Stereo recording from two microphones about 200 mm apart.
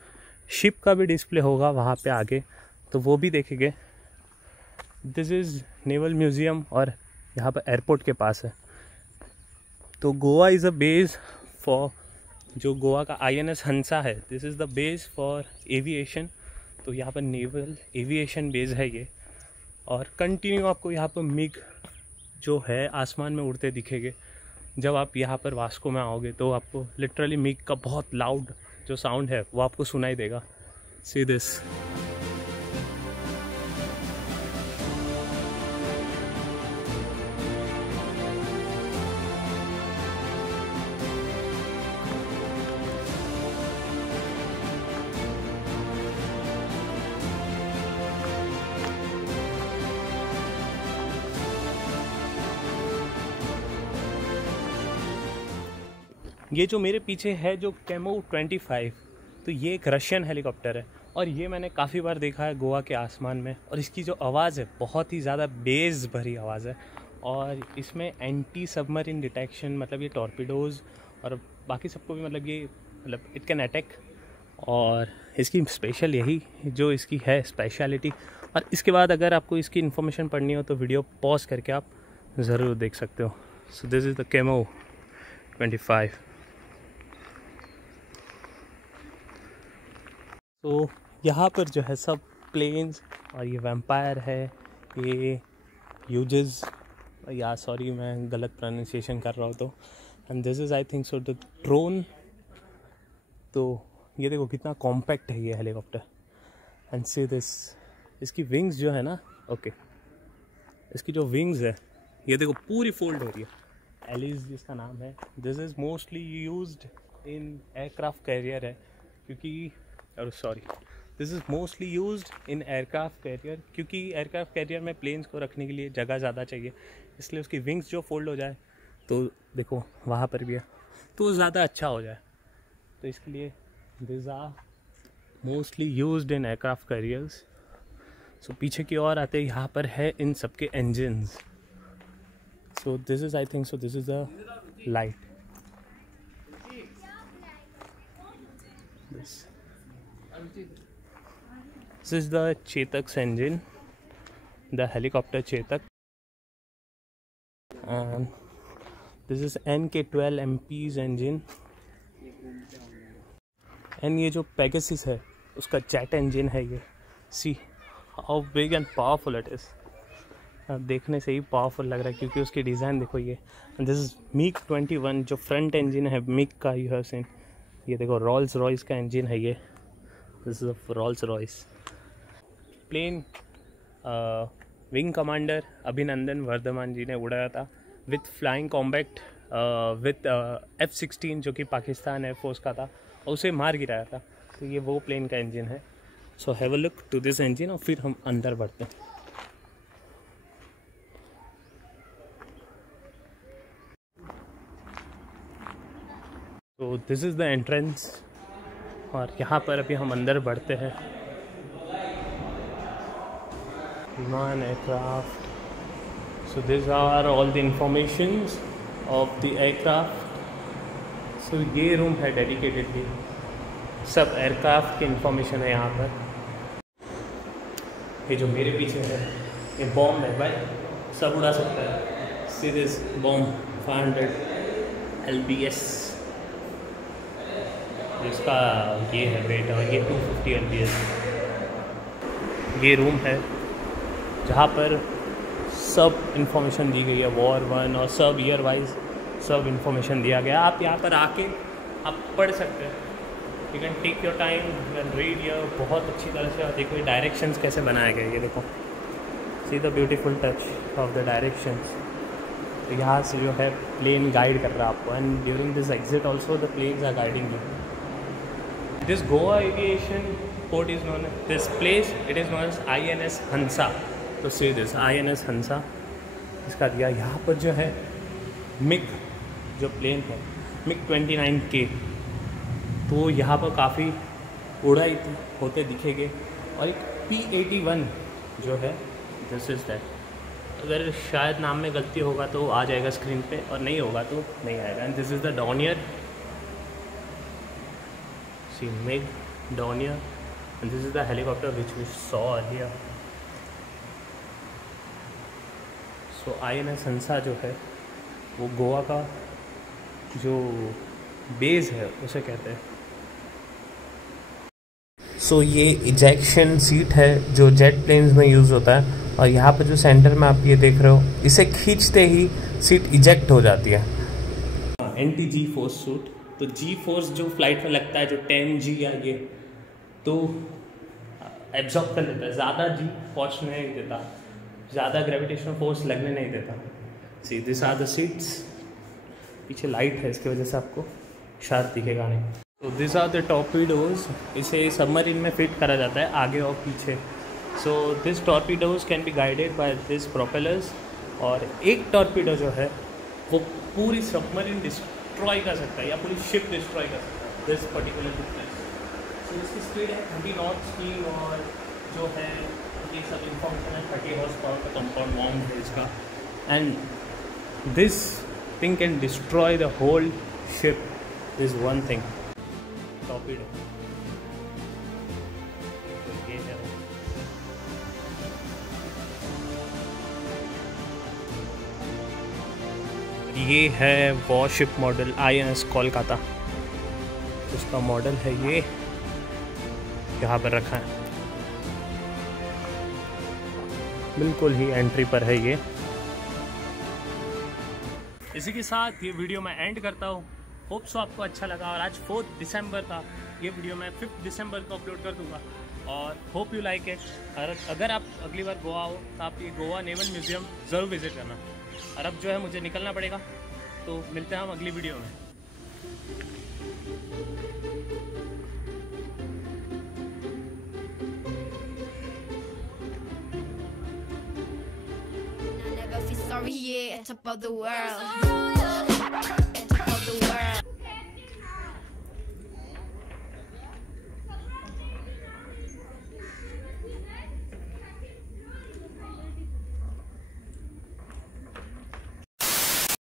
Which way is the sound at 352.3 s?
10° left (ahead or behind).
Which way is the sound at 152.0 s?
Centre (ahead or behind).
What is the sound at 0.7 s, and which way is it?
Speech, 15° left (ahead or behind).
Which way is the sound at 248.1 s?
30° left (ahead or behind).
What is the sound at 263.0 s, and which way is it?
Speech, 15° left (ahead or behind).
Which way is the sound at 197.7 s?
80° left.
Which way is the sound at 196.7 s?
45° left (ahead or behind).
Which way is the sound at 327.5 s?
35° left (ahead or behind).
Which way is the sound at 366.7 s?
20° left (ahead or behind).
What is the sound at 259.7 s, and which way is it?
Speech, 10° left (ahead or behind).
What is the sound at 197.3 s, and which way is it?
Speech, 25° left (ahead or behind).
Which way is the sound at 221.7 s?
15° right (ahead or behind).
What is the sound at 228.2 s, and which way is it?
A man's voice, 5° left (ahead or behind).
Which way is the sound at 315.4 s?
25° left (ahead or behind).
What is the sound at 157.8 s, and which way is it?
Speech, 20° right (ahead or behind).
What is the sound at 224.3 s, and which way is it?
A man's voice, 10° right (ahead or behind).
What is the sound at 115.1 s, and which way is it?
Speech, 15° left (ahead or behind).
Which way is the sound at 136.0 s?
Centre (ahead or behind).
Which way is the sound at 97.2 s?
15° left (ahead or behind).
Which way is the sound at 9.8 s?
20° right (ahead or behind).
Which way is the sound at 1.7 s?
15° right (ahead or behind).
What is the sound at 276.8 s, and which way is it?
Speech, 10° left (ahead or behind).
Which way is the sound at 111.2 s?
35° left (ahead or behind).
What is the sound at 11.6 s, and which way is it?
Speech, 15° left (ahead or behind).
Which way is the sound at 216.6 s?
5° left (ahead or behind).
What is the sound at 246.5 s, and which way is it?
Speech, 15° left (ahead or behind).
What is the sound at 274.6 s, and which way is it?
Speech, 30° left (ahead or behind).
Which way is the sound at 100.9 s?
30° left (ahead or behind).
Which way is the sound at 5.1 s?
Centre (ahead or behind).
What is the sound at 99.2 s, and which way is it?
Speech, 30° left (ahead or behind).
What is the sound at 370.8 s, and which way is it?
Speech, 15° left (ahead or behind).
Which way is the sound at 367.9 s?
15° left (ahead or behind).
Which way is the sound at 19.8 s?
10° left (ahead or behind).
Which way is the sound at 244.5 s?
10° left (ahead or behind).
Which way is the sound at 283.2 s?
5° left (ahead or behind).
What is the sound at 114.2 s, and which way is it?
Speech, 30° left (ahead or behind).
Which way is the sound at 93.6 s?
10° left (ahead or behind).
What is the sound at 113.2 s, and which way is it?
Speech, 15° left (ahead or behind).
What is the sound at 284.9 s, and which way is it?
A man's voice, 20° left (ahead or behind).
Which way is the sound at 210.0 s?
Centre (ahead or behind).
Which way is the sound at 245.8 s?
20° left (ahead or behind).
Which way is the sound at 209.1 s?
Centre (ahead or behind).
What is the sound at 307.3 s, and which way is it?
A man's voice, 15° left (ahead or behind).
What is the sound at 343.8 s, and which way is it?
A man's voice, 25° left (ahead or behind).